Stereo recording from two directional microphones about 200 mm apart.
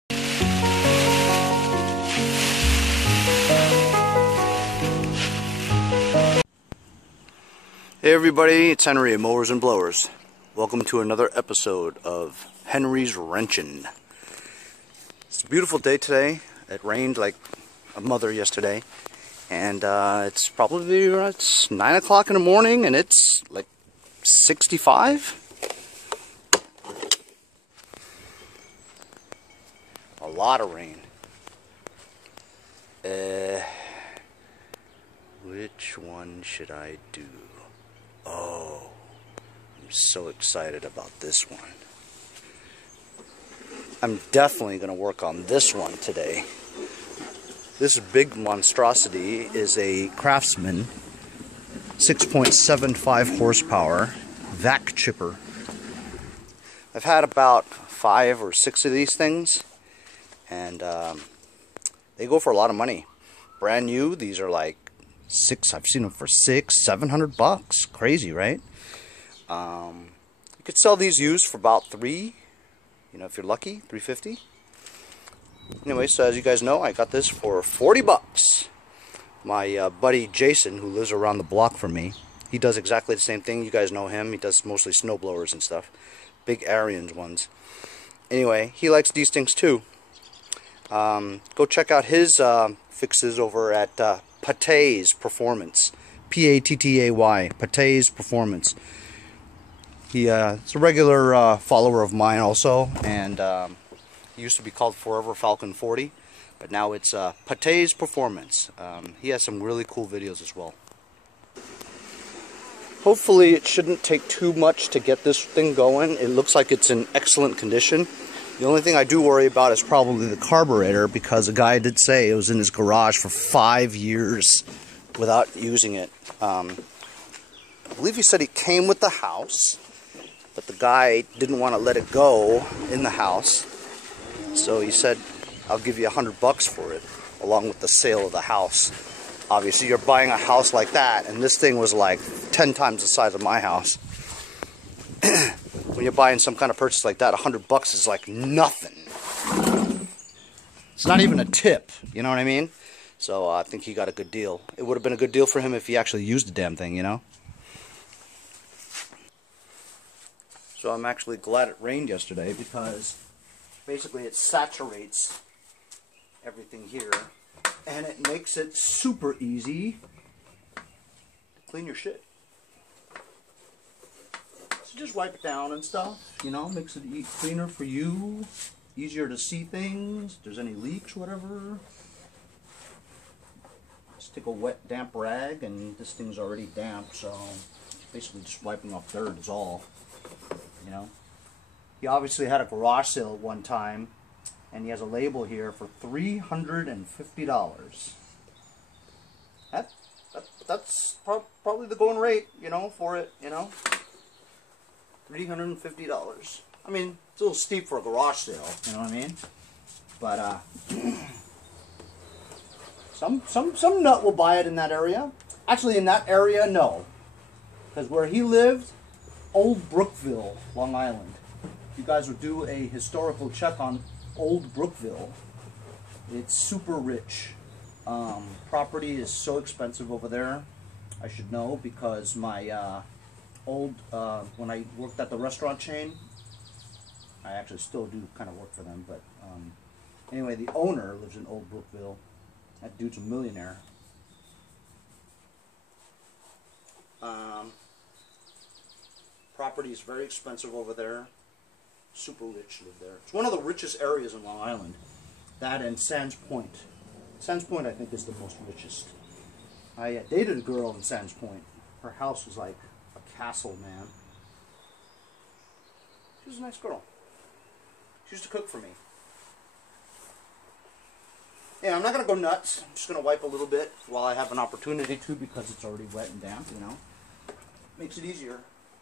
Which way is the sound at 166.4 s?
15° left (ahead or behind).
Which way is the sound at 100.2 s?
10° right (ahead or behind).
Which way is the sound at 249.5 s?
20° left (ahead or behind).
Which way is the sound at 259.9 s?
15° left (ahead or behind).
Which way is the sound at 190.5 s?
5° left (ahead or behind).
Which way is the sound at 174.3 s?
5° left (ahead or behind).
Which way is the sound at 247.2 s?
20° left (ahead or behind).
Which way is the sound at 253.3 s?
15° left (ahead or behind).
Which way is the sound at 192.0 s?
5° left (ahead or behind).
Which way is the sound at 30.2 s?
5° right (ahead or behind).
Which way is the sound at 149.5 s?
20° right (ahead or behind).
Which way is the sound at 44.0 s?
10° right (ahead or behind).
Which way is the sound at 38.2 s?
5° right (ahead or behind).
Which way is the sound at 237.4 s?
15° left (ahead or behind).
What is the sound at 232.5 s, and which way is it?
Speech, 15° left (ahead or behind).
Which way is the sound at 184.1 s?
Centre (ahead or behind).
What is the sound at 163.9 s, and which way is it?
Speech, 20° left (ahead or behind).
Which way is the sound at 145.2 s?
10° right (ahead or behind).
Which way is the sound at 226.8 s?
10° left (ahead or behind).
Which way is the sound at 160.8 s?
5° left (ahead or behind).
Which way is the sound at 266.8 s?
10° left (ahead or behind).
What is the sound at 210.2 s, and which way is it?
Speech, 15° left (ahead or behind).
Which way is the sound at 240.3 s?
15° left (ahead or behind).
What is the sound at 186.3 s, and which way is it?
Speech, centre (ahead or behind).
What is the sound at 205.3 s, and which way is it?
Speech, 10° left (ahead or behind).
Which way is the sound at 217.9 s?
10° left (ahead or behind).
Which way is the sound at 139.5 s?
15° right (ahead or behind).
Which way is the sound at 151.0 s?
5° right (ahead or behind).